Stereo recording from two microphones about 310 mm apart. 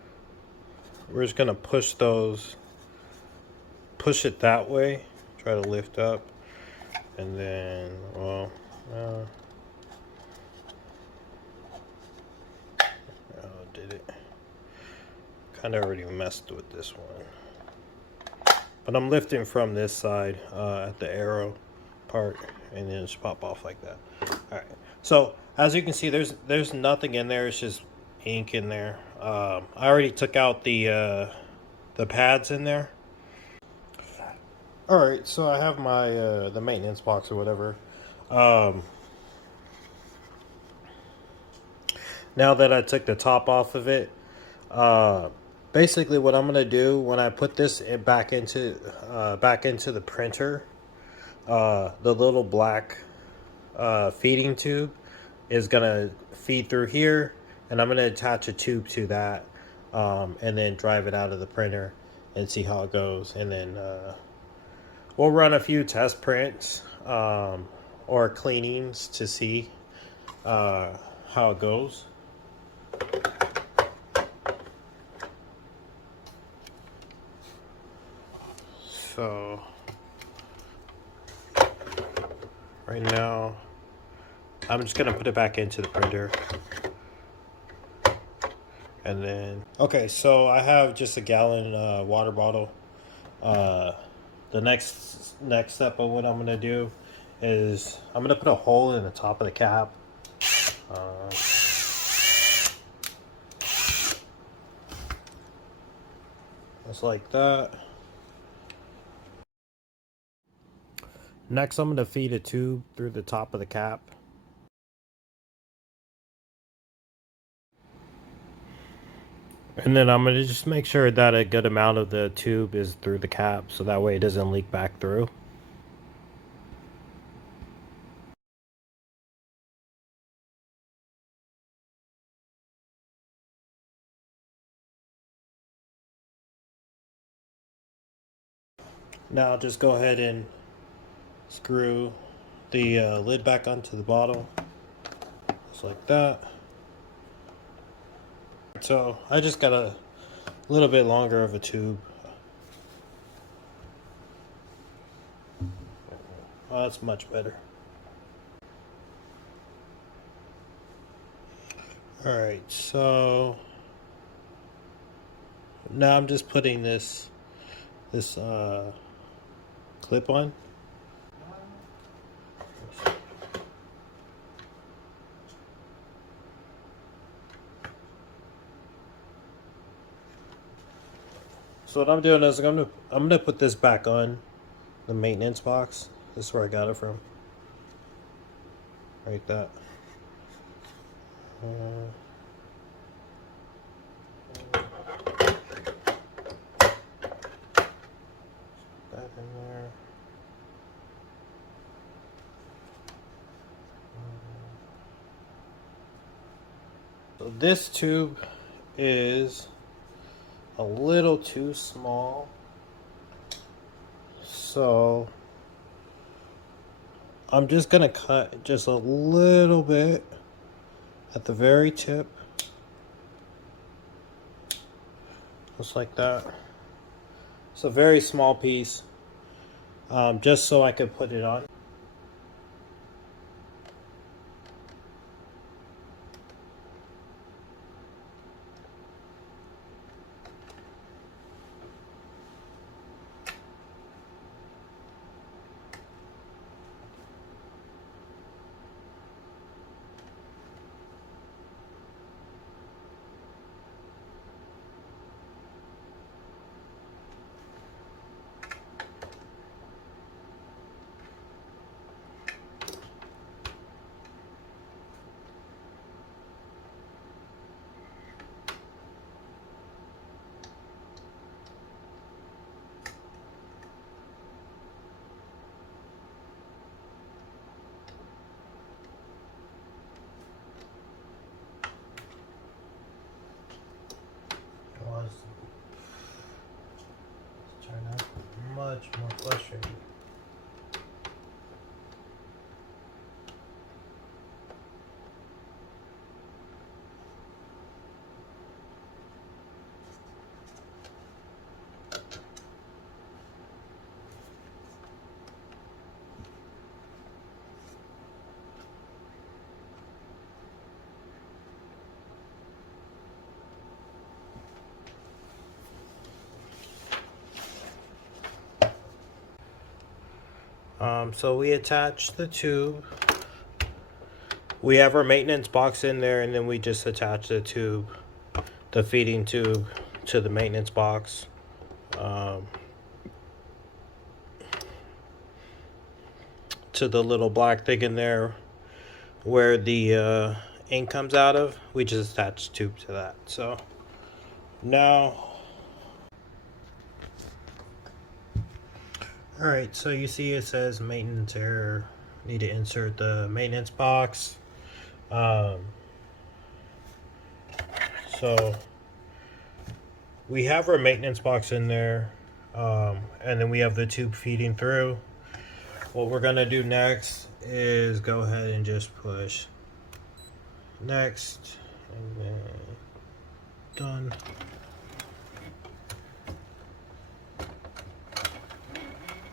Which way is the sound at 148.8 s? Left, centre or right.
Left.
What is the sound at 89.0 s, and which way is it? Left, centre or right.
Speech, centre.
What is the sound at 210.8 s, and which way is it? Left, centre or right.
Speech, centre.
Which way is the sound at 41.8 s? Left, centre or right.
Centre.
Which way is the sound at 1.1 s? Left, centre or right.
Centre.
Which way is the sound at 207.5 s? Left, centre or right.
Centre.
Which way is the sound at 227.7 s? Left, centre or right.
Centre.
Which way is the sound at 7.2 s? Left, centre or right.
Centre.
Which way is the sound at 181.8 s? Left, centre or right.
Centre.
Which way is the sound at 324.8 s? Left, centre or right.
Centre.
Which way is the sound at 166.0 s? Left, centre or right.
Left.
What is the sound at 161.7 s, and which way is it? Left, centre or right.
Speech, left.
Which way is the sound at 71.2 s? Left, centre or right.
Centre.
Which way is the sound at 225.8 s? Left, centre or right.
Centre.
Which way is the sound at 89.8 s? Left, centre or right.
Left.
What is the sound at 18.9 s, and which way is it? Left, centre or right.
Speech, centre.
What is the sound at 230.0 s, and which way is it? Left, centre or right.
Speech, left.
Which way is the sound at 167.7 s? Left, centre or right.
Left.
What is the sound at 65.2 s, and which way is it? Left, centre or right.
Speech, centre.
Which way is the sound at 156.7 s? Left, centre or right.
Left.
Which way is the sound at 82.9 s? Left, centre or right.
Centre.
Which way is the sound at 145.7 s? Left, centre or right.
Left.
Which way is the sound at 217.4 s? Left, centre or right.
Left.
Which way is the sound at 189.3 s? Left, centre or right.
Left.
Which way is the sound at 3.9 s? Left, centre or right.
Centre.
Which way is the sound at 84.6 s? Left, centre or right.
Centre.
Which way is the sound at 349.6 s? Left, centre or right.
Centre.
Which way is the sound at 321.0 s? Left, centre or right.
Centre.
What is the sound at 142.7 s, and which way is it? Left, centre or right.
Speech, left.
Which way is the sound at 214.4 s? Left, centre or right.
Centre.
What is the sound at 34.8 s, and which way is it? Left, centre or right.
Speech, centre.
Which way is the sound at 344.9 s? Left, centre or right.
Left.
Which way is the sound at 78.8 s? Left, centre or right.
Centre.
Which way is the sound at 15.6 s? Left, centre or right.
Centre.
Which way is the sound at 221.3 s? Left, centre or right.
Left.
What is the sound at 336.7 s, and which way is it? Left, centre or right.
Speech, centre.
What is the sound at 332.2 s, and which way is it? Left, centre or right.
Tick-tock, centre.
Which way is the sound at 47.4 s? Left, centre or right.
Centre.